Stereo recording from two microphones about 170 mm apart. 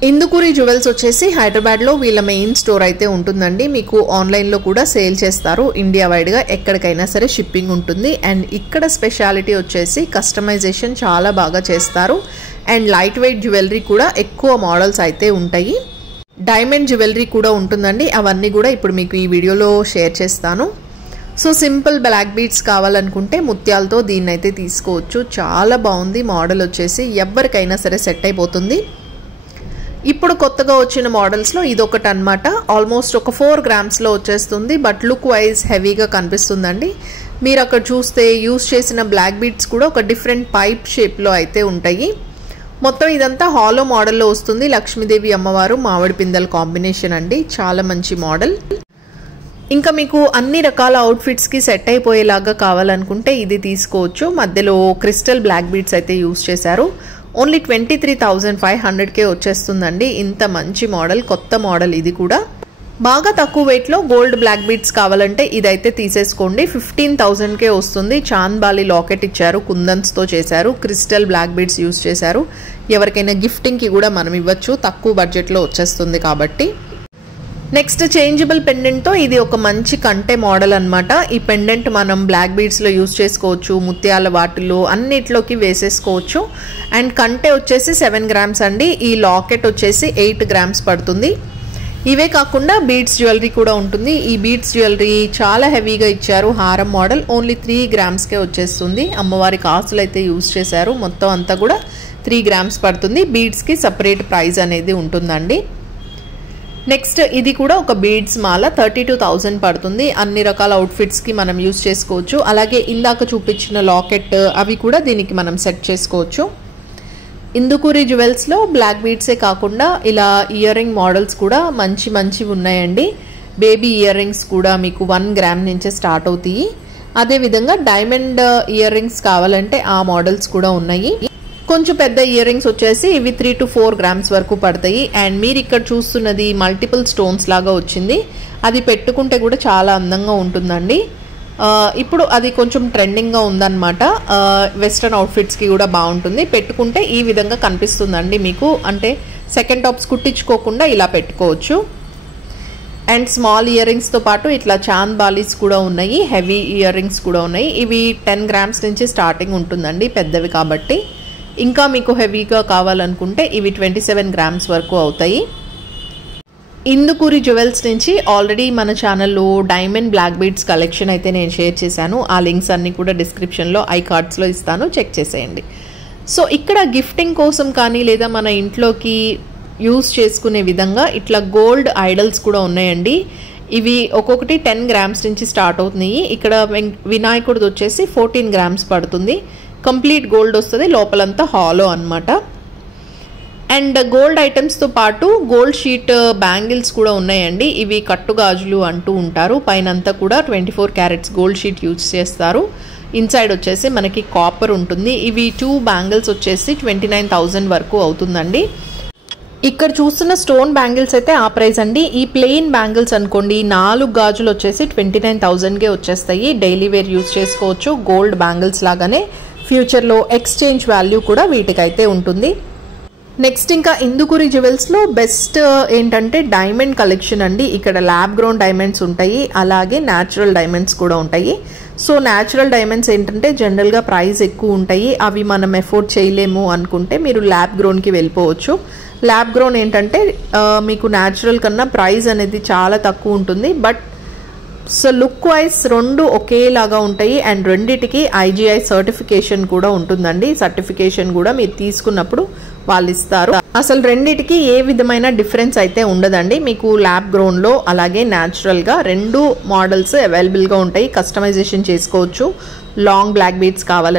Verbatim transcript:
Indukuri jewels వచ్చేసి హైదరాబాద్ లో వీళ్ళ మెయిన్ స్టోర్ అయితే ఉంటుందండి. మీకు ఆన్లైన్ లో కూడా సేల్ చేస్తారు. ఇండియా వైడ్ గా ఎక్కడికైనా సరే షిప్పింగ్ ఉంటుంది. అండ్ ఇక్కడ స్పెషాలిటీ వచ్చేసి కస్టమైజేషన్ చాలా బాగా చేస్తారు. అండ్ లైట్ వెయిట్ జ్యువెలరీ కూడా ఎక్కువ మోడల్స్ అయితే ఉంటాయి. డైమండ్ జ్యువెలరీ కూడా ఉంటుందండి. అవన్నీ కూడా ఇప్పుడు మీకు ఈ వీడియోలో షేర్ చేస్తాను. సో సింపుల్ బ్లాక్ బీడ్స్ కావాలనుకుంటే ముత్యాలతో దీన్ని అయితే తీసుకోవచ్చు. చాలా బాగుంది మోడల్ వచ్చేసి, ఎవరికైనా సరే సెట్ అయిపోతుంది. ఇప్పుడు కొత్తగా వచ్చిన మోడల్స్లో ఇదొకటి అనమాట. ఆల్మోస్ట్ ఒక ఫోర్ గ్రామ్స్లో వచ్చేస్తుంది. బట్ లుక్ వైజ్ హెవీగా కనిపిస్తుందండి. మీరు అక్కడ చూస్తే యూస్ చేసిన బ్లాక్ బీడ్స్ కూడా ఒక డిఫరెంట్ పైప్ షేప్లో అయితే ఉంటాయి. మొత్తం ఇదంతా హాలో మోడల్లో వస్తుంది. లక్ష్మీదేవి అమ్మవారు మామిడి పిందెల కాంబినేషన్ అండి. చాలా మంచి మోడల్. ఇంకా మీకు అన్ని రకాల అవుట్ఫిట్స్కి సెట్ అయిపోయేలాగా కావాలనుకుంటే ఇది తీసుకోవచ్చు. మధ్యలో క్రిస్టల్ బ్లాక్ బీడ్స్ అయితే యూస్ చేశారు. Only twenty three thousand five హండ్రెడ్కే వచ్చేస్తుందండి. ఇంత మంచి మోడల్, కొత్త మోడల్ ఇది కూడా. బాగా తక్కువ వెయిట్లో గోల్డ్ బ్లాక్ బీడ్స్ కావాలంటే ఇదైతే తీసేసుకోండి. ఫిఫ్టీన్ థౌజండ్కే వస్తుంది. చాంద్బాలి లాకెట్ ఇచ్చారు, కుందన్స్తో చేశారు, క్రిస్టల్ బ్లాక్ బీడ్స్ యూస్ చేశారు. ఎవరికైనా గిఫ్టింగ్కి కూడా మనం ఇవ్వచ్చు, తక్కువ బడ్జెట్లో వచ్చేస్తుంది కాబట్టి. నెక్స్ట్ చేంజబుల్ పెండెంట్తో ఇది ఒక మంచి కంటే మోడల్ అనమాట. ఈ పెండెంట్ మనం బ్లాక్ బీడ్స్లో యూస్ చేసుకోవచ్చు, ముత్యాల వాటిలో అన్నిట్లోకి వేసేసుకోవచ్చు. అండ్ కంటే వచ్చేసి సెవెన్ గ్రామ్స్ అండి. ఈ లాకెట్ వచ్చేసి ఎయిట్ గ్రామ్స్ పడుతుంది. ఇవే కాకుండా బీడ్స్ జ్యువెలరీ కూడా ఉంటుంది. ఈ బీడ్స్ జ్యువెలరీ చాలా హెవీగా ఇచ్చారు. హారం మోడల్ ఓన్లీ త్రీ గ్రామ్స్కే వచ్చేస్తుంది. అమ్మవారి కాసులు అయితే యూస్ చేశారు. మొత్తం అంతా కూడా త్రీ గ్రామ్స్ పడుతుంది. బీడ్స్కి సపరేట్ ప్రైస్ అనేది ఉంటుందండి. నెక్స్ట్ ఇది కూడా ఒక బీడ్స్ మాల, థర్టీ టూ థౌజండ్ పడుతుంది. అన్ని రకాల అవుట్ఫిట్స్కి మనం యూస్ చేసుకోవచ్చు. అలాగే ఇందాక చూపించిన లాకెట్ అవి కూడా దీనికి మనం సెట్ చేసుకోవచ్చు. ఇందుకూరి జ్యువెల్స్లో బ్లాక్ బీడ్సే కాకుండా ఇలా ఇయర్ రింగ్ మోడల్స్ కూడా మంచి మంచివి ఉన్నాయండి. బేబీ ఇయర్ రింగ్స్ కూడా మీకు వన్ గ్రామ్ నుంచే స్టార్ట్ అవుతాయి. అదేవిధంగా డైమండ్ ఇయర్ రింగ్స్ కావాలంటే ఆ మోడల్స్ కూడా ఉన్నాయి. కొంచెం పెద్ద ఇయర్ రింగ్స్ వచ్చేసి ఇవి త్రీ టు ఫోర్ గ్రామ్స్ వరకు పడతాయి. అండ్ మీరు ఇక్కడ చూస్తున్నది మల్టిపుల్ స్టోన్స్ లాగా వచ్చింది. అది పెట్టుకుంటే కూడా చాలా అందంగా ఉంటుందండి. ఇప్పుడు అది కొంచెం ట్రెండింగ్గా ఉందన్నమాట. వెస్ట్రన్ అవుట్ఫిట్స్కి కూడా బాగుంటుంది. పెట్టుకుంటే ఈ విధంగా కనిపిస్తుందండి మీకు. అంటే సెకండ్ టాప్స్ కుట్టించుకోకుండా ఇలా పెట్టుకోవచ్చు. అండ్ స్మాల్ ఇయర్ రింగ్స్తో పాటు ఇట్లా చాంద్ బాలీస్ కూడా ఉన్నాయి. హెవీ ఇయర్ రింగ్స్ కూడా ఉన్నాయి. ఇవి టెన్ గ్రామ్స్ నుంచి స్టార్టింగ్ ఉంటుందండి, పెద్దవి కాబట్టి. ఇంకా మీకు హెవీగా కావాలనుకుంటే ఇవి ట్వంటీ సెవెన్ గ్రామ్స్ వరకు అవుతాయి. ఇందుకూరి జ్యువెల్స్ నుంచి ఆల్రెడీ మన ఛానల్లో డైమండ్ బ్లాక్ బీడ్స్ కలెక్షన్ అయితే నేను షేర్ చేశాను. ఆ లింక్స్ అన్నీ కూడా డిస్క్రిప్షన్లో ఐ కార్డ్స్లో ఇస్తాను, చెక్ చేసేయండి. సో ఇక్కడ గిఫ్టింగ్ కోసం కానీ లేదా మన ఇంట్లోకి యూస్ చేసుకునే విధంగా ఇట్లా గోల్డ్ ఐడల్స్ కూడా ఉన్నాయండి. ఇవి ఒక్కొక్కటి టెన్ గ్రామ్స్ నుంచి స్టార్ట్ అవుతున్నాయి. ఇక్కడ వినాయకుడిది వచ్చేసి ఫోర్టీన్ గ్రామ్స్ పడుతుంది. కంప్లీట్ గోల్డ్ వస్తుంది, లోపలంతా హాలో అనమాట. అండ్ గోల్డ్ ఐటమ్స్తో పాటు గోల్డ్ షీట్ బ్యాంగిల్స్ కూడా ఉన్నాయండి. ఇవి కట్టుగాజులు అంటూ ఉంటారు. పైనంతా కూడా twenty four carats gold sheet use చేస్తారు. ఇన్సైడ్ వచ్చేసి మనకి కాపర్ ఉంటుంది. ఇవి టూ బ్యాంగిల్స్ వచ్చేసి ట్వంటీ నైన్ థౌజండ్ వరకు అవుతుందండి. ఇక్కడ చూస్తున్న స్టోన్ బ్యాంగిల్స్ అయితే ఆ ప్రైస్ అండి. ఈ ప్లెయిన్ బ్యాంగిల్స్ అనుకోండి, నాలుగు గాజులు వచ్చేసి ట్వంటీ నైన్ థౌజండ్కే వచ్చేస్తాయి. డైలీ వేర్ యూజ్ చేసుకోవచ్చు. గోల్డ్ బ్యాంగిల్స్ లాగానే ఫ్యూచర్లో ఎక్స్చేంజ్ వాల్యూ కూడా వీటికైతే ఉంటుంది. నెక్స్ట్ ఇంకా ఇందుకూరి జ్యువెల్స్లో బెస్ట్ ఏంటంటే డైమండ్ కలెక్షన్ అండి. ఇక్కడ ల్యాబ్ గ్రౌండ్ డైమండ్స్ ఉంటాయి, అలాగే న్యాచురల్ డైమండ్స్ కూడా ఉంటాయి. సో న్యాచురల్ డైమండ్స్ ఏంటంటే జనరల్గా ప్రైస్ ఎక్కువ ఉంటాయి. అవి మనం ఎఫోర్డ్ చేయలేము అనుకుంటే మీరు ల్యాబ్ గ్రౌండ్కి వెళ్ళిపోవచ్చు. ల్యాబ్ గ్రౌండ్ ఏంటంటే మీకు న్యాచురల్ కన్నా ప్రైస్ అనేది చాలా తక్కువ ఉంటుంది. బట్ సో లుక్ వైజ్ రెండు ఒకేలాగా ఉంటాయి. అండ్ రెండిటికి ఐజీఐ సర్టిఫికేషన్ కూడా ఉంటుందండి. సర్టిఫికేషన్ కూడా మీరు తీసుకున్నప్పుడు వాళ్ళు ఇస్తారు. అసలు రెండిటికి ఏ విధమైన డిఫరెన్స్ అయితే ఉండదండి. మీకు ల్యాబ్ గ్రౌండ్లో అలాగే న్యాచురల్గా రెండు మోడల్స్ అవైలబుల్గా ఉంటాయి. కస్టమైజేషన్ చేసుకోవచ్చు. లాంగ్ బ్లాక్ బీడ్స్ కావాలి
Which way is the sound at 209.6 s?
20° right (ahead or behind).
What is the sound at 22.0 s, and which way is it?
A woman's voice, 20° right (ahead or behind).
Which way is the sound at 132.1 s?
15° right (ahead or behind).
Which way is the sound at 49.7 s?
10° right (ahead or behind).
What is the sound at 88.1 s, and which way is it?
A woman's voice, 15° right (ahead or behind).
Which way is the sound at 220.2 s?
20° right (ahead or behind).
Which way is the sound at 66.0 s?
10° right (ahead or behind).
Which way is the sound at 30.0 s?
15° right (ahead or behind).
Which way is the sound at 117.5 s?
15° right (ahead or behind).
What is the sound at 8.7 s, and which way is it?
A woman's voice, 15° right (ahead or behind).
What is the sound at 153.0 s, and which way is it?
A woman's voice, 15° right (ahead or behind).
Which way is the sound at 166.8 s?
10° right (ahead or behind).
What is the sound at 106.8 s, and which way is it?
A woman's voice, 10° right (ahead or behind).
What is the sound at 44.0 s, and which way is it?
Speech, 15° right (ahead or behind).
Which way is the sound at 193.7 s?
10° right (ahead or behind).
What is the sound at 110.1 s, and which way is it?
A woman's voice, 15° right (ahead or behind).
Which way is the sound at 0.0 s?
20° right (ahead or behind).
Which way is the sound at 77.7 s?
15° right (ahead or behind).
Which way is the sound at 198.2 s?
10° right (ahead or behind).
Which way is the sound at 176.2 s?
Centre (ahead or behind).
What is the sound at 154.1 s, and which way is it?
A woman's voice, 15° right (ahead or behind).